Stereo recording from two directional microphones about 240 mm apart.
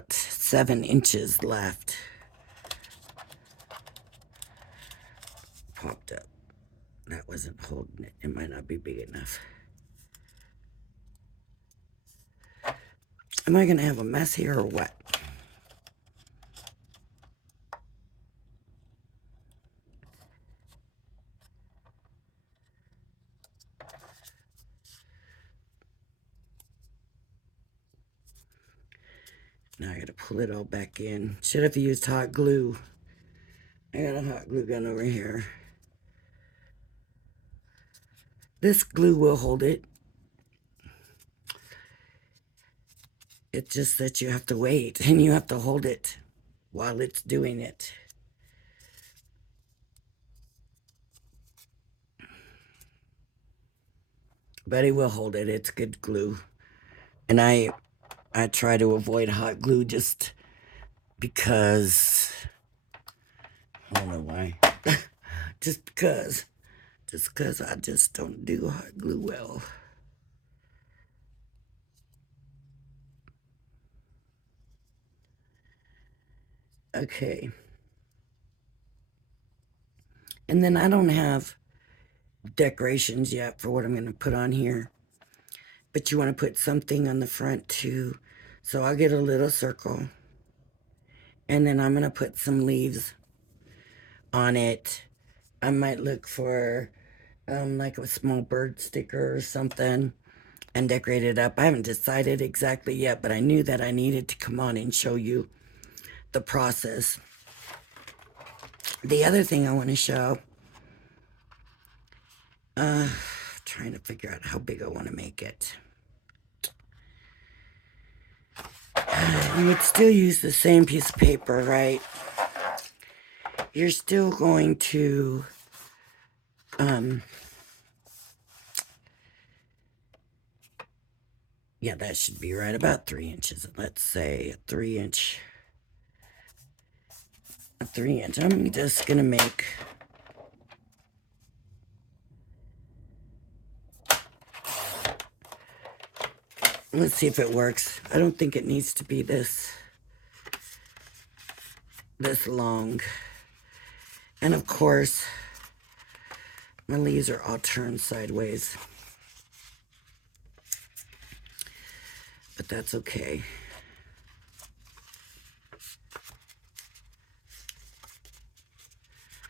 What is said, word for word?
seven inches left. Popped up. That wasn't holding it. It might not be big enough. Am I going to have a mess here or what? Now I got to pull it all back in. Should have used hot glue. I got a hot glue gun over here. This glue will hold it. It's just that you have to wait and you have to hold it while it's doing it. But it will hold it. It's good glue. And I I try to avoid hot glue just because, I don't know why. just because. Just because I just don't do hot glue well. Okay. And then I don't have decorations yet for what I'm going to put on here. But you want to put something on the front too. So I'll get a little circle. And then I'm going to put some leaves on it. I might look for um, like a small bird sticker or something and decorate it up. I haven't decided exactly yet, but I knew that I needed to come on and show you the process. The other thing I want to show, uh, trying to figure out how big I want to make it. You would still use the same piece of paper, right? You're still going to um yeah, that should be right about three inches. Let's say a three inch a three inch. I'm just gonna make let's see if it works. I don't think it needs to be this this long. And of course, my leaves are all turned sideways. But that's okay.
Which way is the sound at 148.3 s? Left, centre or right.
Right.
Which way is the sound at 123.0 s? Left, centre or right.
Right.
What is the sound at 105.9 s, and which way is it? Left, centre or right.
Speech, right.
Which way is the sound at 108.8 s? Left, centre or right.
Right.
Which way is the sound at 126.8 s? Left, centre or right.
Right.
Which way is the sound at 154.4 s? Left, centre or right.
Right.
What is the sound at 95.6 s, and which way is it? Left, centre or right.
Speech, right.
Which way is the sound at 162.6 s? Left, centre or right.
Right.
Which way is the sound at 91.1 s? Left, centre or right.
Right.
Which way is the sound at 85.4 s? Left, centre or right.
Right.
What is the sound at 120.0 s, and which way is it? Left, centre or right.
Speech, right.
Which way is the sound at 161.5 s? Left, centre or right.
Right.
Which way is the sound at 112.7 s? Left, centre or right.
Right.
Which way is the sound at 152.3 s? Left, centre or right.
Right.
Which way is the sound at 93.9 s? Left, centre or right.
Right.